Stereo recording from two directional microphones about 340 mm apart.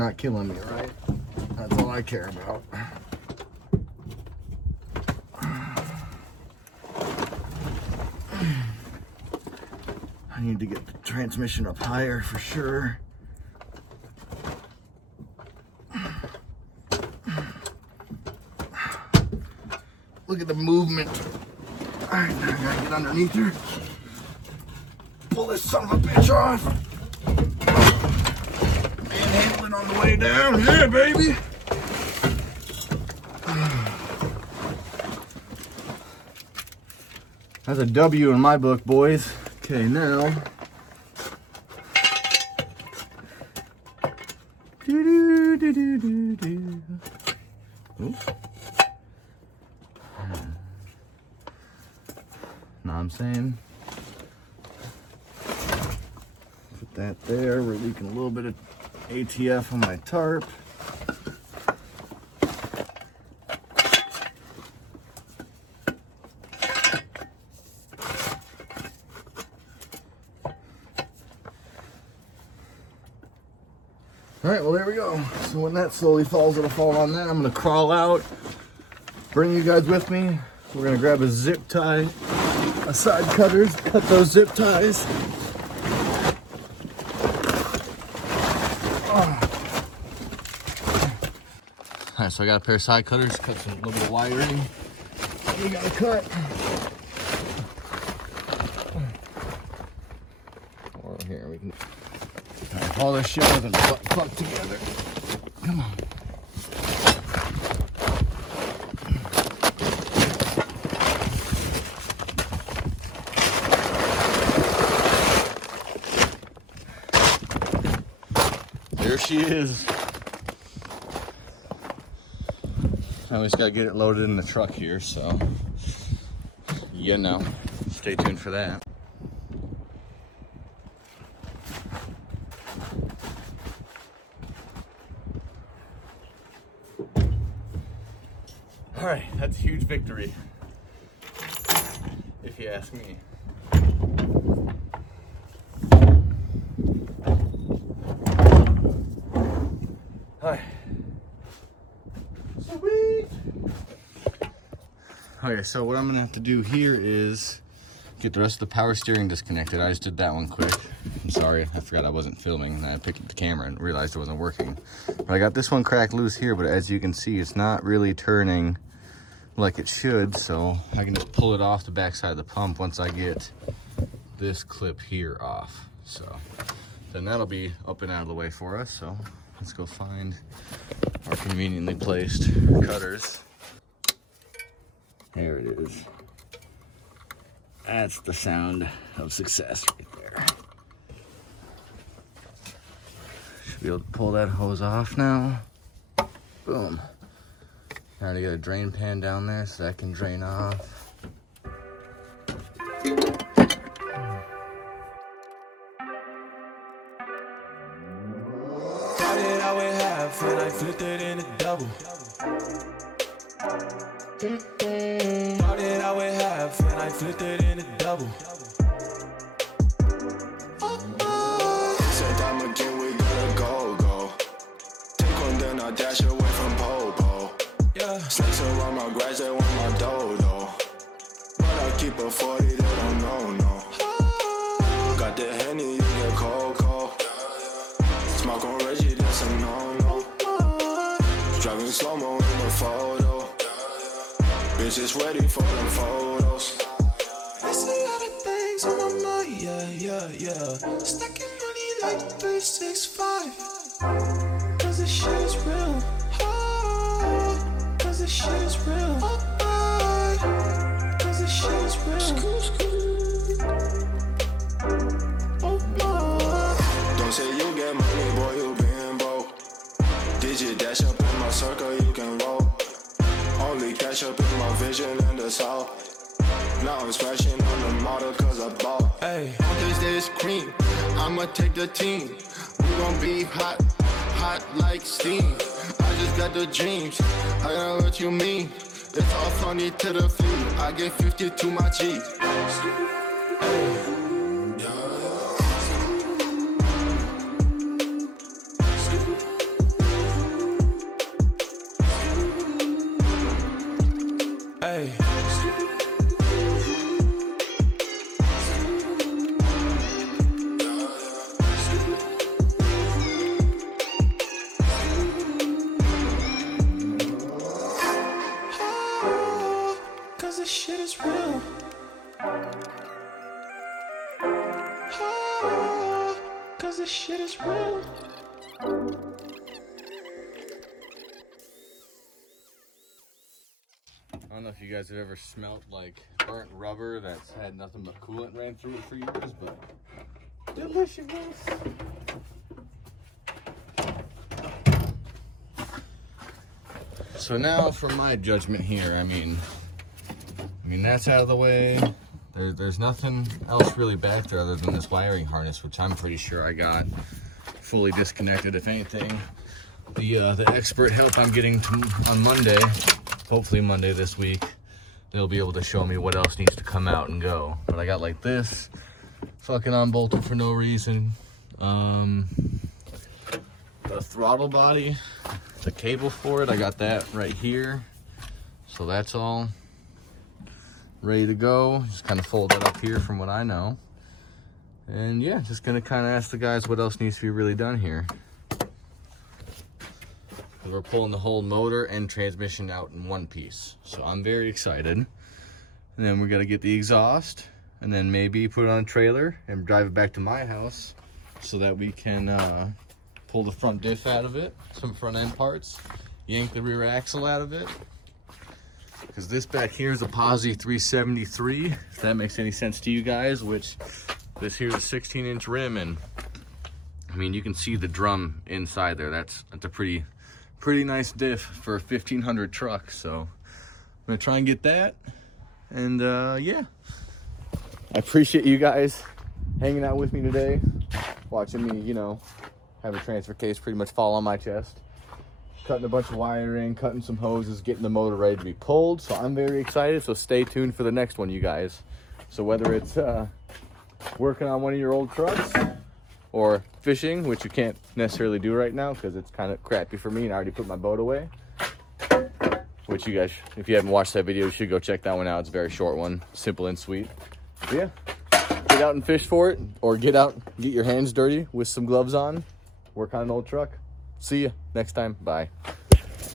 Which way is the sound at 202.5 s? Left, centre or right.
Centre.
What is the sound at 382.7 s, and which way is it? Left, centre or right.
Speech, centre.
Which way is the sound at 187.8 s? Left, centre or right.
Centre.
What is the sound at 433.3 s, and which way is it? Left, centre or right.
Speech, centre.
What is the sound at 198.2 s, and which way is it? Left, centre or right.
Speech, centre.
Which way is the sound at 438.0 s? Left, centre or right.
Centre.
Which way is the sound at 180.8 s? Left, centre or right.
Centre.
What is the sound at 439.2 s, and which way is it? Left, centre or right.
Speech, centre.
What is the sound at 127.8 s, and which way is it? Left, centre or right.
Speech, centre.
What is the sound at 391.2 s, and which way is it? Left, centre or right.
Speech, centre.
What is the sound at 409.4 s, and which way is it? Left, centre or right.
Speech, centre.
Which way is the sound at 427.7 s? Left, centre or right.
Centre.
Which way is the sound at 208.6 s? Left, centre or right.
Centre.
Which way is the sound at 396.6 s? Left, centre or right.
Right.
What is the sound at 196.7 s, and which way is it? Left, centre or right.
Speech, centre.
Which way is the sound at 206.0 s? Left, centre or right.
Centre.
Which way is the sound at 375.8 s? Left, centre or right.
Centre.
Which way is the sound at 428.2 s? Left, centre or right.
Centre.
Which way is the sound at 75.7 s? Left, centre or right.
Centre.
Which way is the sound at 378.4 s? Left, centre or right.
Centre.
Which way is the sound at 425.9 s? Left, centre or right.
Centre.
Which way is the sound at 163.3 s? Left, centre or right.
Centre.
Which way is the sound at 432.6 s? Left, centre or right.
Centre.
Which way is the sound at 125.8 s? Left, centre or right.
Centre.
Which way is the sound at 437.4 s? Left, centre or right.
Centre.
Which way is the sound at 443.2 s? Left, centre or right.
Centre.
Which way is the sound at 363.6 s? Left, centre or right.
Right.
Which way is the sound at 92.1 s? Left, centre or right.
Centre.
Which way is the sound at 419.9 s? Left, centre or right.
Centre.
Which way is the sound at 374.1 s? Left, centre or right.
Centre.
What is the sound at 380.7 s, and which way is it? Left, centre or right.
Speech, centre.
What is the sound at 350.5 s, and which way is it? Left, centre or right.
Speech, right.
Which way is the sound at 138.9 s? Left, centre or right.
Centre.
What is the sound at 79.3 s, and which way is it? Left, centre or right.
Speech, centre.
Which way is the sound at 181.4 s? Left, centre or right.
Centre.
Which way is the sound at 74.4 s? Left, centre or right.
Centre.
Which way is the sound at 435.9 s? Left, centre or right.
Centre.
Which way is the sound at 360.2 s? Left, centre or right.
Right.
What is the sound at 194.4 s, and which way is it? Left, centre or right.
Speech, centre.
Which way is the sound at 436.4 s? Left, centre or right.
Centre.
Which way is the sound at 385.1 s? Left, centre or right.
Centre.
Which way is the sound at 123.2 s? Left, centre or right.
Centre.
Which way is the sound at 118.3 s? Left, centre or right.
Centre.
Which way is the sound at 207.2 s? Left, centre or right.
Centre.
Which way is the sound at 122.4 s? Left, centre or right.
Centre.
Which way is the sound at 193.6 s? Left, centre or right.
Centre.